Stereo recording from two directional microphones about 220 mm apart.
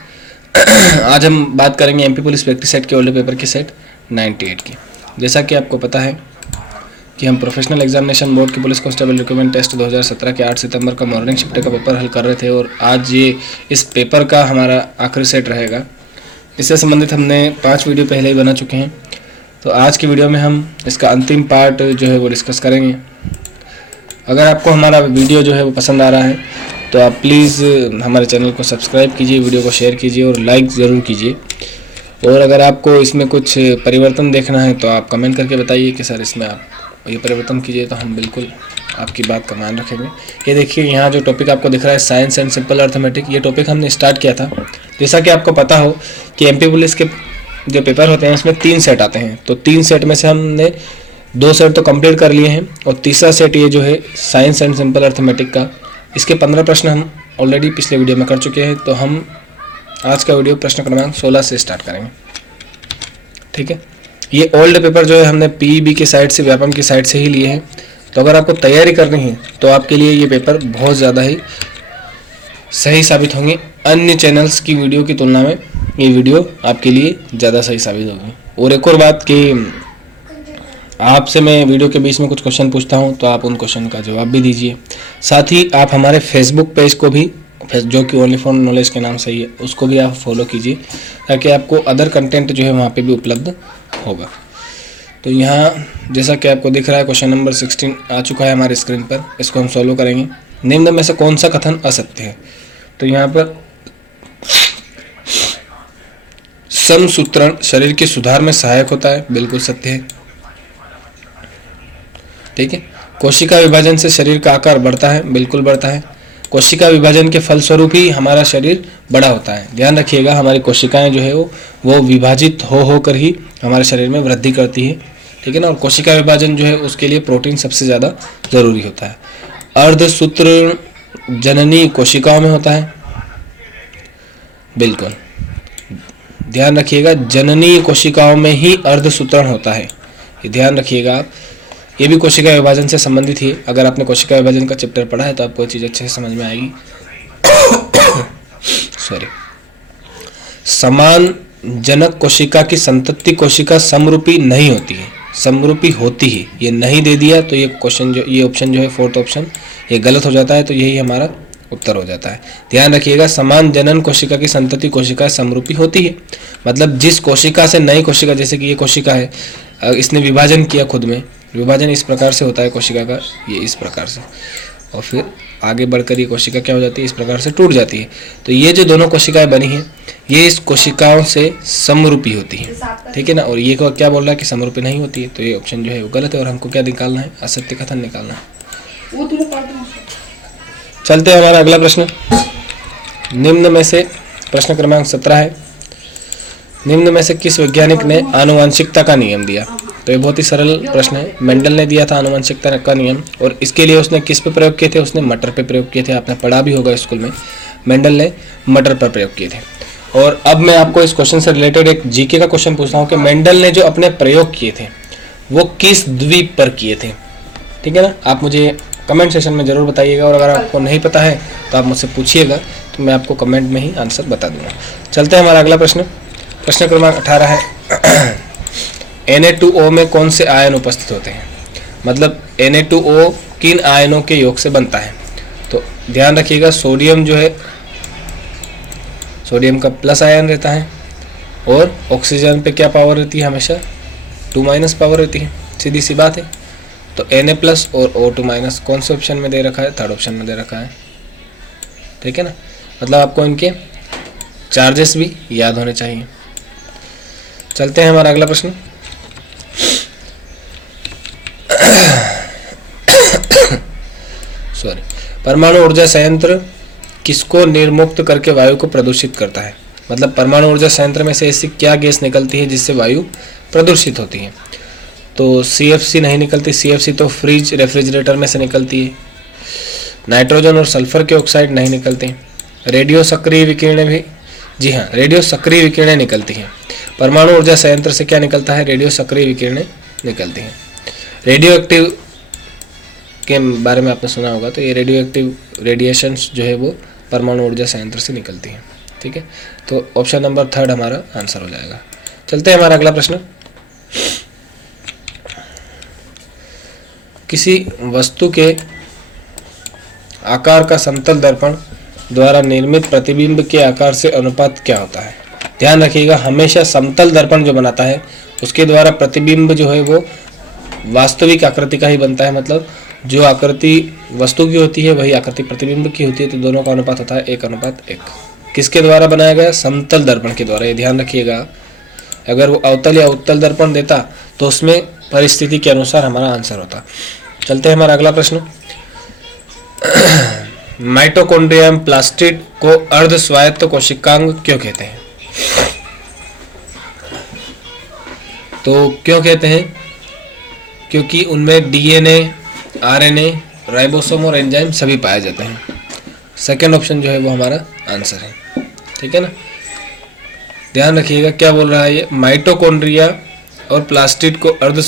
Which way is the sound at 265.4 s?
40° right (ahead or behind).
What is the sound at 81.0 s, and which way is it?
Speech, 30° right (ahead or behind).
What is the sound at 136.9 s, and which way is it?
Speech, 40° right (ahead or behind).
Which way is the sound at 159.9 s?
40° right (ahead or behind).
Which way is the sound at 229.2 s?
40° right (ahead or behind).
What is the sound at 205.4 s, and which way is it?
Speech, 40° right (ahead or behind).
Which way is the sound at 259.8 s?
35° right (ahead or behind).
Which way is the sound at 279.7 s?
45° right (ahead or behind).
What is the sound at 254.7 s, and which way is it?
Speech, 40° right (ahead or behind).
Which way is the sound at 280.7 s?
45° right (ahead or behind).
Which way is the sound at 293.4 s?
45° right (ahead or behind).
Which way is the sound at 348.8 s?
45° right (ahead or behind).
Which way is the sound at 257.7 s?
40° right (ahead or behind).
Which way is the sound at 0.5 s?
50° right (ahead or behind).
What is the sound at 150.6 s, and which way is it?
Speech, 35° right (ahead or behind).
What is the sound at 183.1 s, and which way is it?
Speech, 40° right (ahead or behind).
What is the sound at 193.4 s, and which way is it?
Speech, 35° right (ahead or behind).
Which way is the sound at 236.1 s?
40° right (ahead or behind).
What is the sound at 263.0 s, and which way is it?
Cough, 45° right (ahead or behind).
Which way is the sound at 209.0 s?
50° right (ahead or behind).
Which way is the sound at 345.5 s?
40° right (ahead or behind).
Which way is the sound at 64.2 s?
40° right (ahead or behind).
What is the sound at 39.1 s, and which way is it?
A man's voice, 35° right (ahead or behind).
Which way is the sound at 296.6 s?
45° right (ahead or behind).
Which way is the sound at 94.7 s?
35° right (ahead or behind).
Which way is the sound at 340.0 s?
40° right (ahead or behind).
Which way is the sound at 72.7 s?
40° right (ahead or behind).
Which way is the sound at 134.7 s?
35° right (ahead or behind).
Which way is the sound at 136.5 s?
40° right (ahead or behind).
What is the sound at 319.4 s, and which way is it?
A man's voice, 35° right (ahead or behind).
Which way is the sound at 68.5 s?
45° right (ahead or behind).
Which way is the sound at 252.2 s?
45° right (ahead or behind).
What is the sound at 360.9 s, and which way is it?
Speech, 45° right (ahead or behind).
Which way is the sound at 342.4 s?
45° right (ahead or behind).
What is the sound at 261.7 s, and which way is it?
Throat clearing, 40° right (ahead or behind).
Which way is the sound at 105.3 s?
35° right (ahead or behind).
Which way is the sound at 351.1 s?
45° right (ahead or behind).